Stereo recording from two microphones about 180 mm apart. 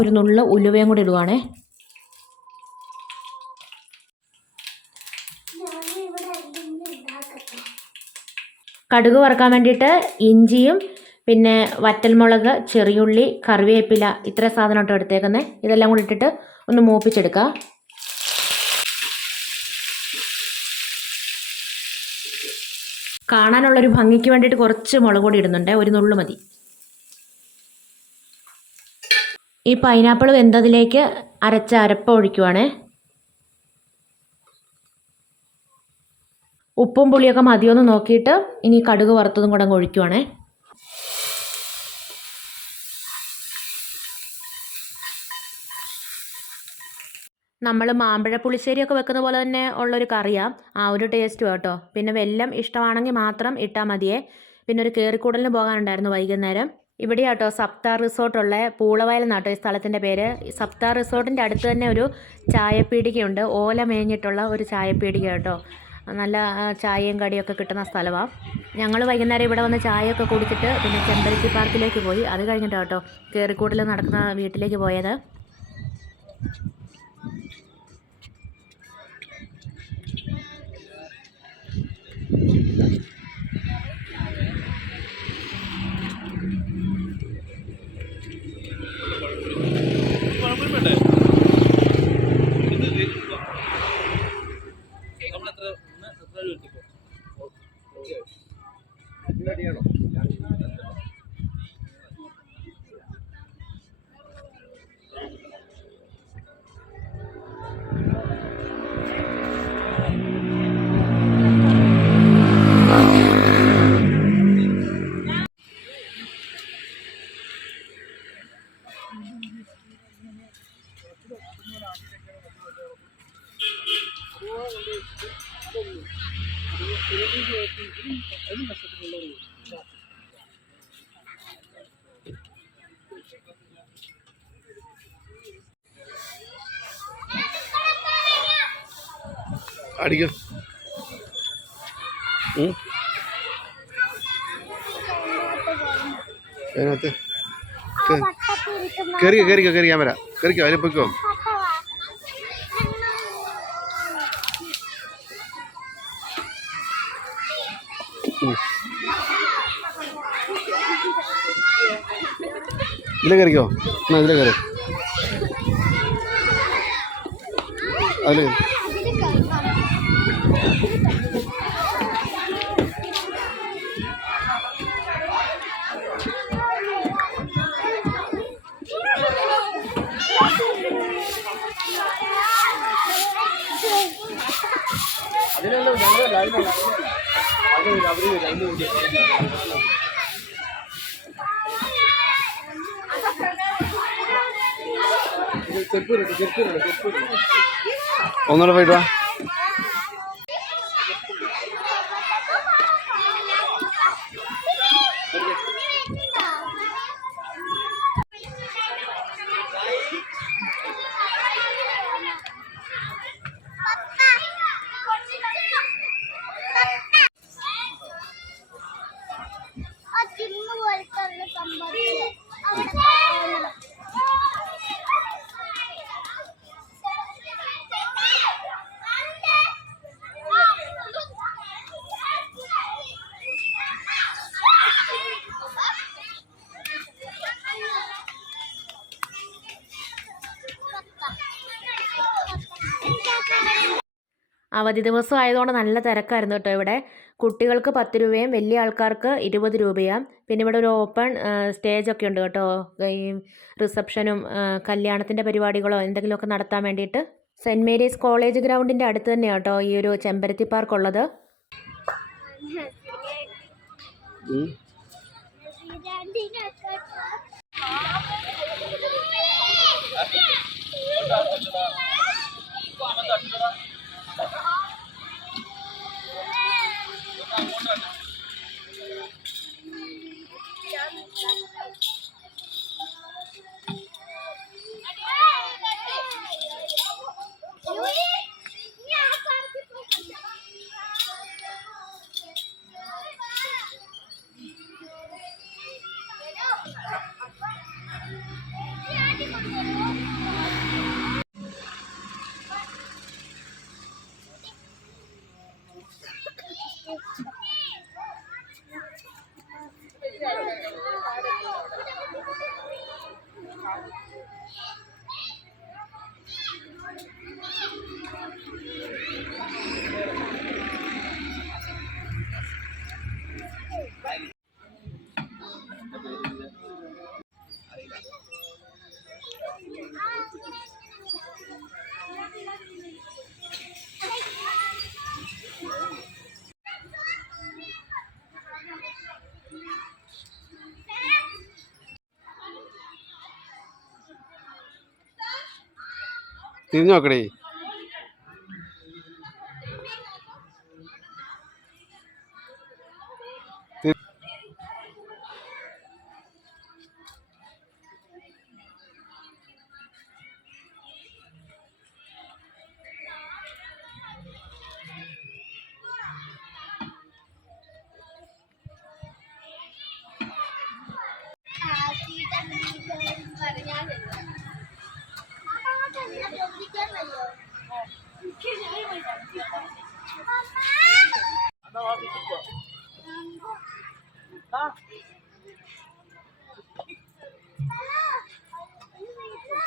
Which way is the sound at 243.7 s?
60° right (ahead or behind).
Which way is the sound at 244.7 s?
10° left (ahead or behind).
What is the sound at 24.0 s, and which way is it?
Speech, 65° left (ahead or behind).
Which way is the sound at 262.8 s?
20° right (ahead or behind).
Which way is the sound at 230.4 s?
10° right (ahead or behind).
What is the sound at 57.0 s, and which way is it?
Speech, 10° left (ahead or behind).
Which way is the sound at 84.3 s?
65° right (ahead or behind).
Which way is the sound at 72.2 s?
15° left (ahead or behind).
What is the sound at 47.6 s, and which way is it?
Speech, 20° left (ahead or behind).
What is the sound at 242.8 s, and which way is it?
Music, 65° right (ahead or behind).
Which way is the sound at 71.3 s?
50° right (ahead or behind).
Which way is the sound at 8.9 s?
10° left (ahead or behind).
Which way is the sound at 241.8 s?
55° right (ahead or behind).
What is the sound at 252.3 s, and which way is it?
Speech, 10° left (ahead or behind).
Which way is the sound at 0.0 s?
35° left (ahead or behind).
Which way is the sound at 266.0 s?
40° right (ahead or behind).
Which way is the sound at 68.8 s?
10° left (ahead or behind).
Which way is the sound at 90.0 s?
55° right (ahead or behind).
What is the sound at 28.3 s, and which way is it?
Frying, centre (ahead or behind).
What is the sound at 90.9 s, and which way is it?
Vehicle, 25° right (ahead or behind).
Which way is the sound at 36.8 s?
5° left (ahead or behind).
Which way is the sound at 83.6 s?
55° right (ahead or behind).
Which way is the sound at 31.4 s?
5° right (ahead or behind).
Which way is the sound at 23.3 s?
50° left (ahead or behind).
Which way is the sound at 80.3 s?
65° right (ahead or behind).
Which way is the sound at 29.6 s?
25° right (ahead or behind).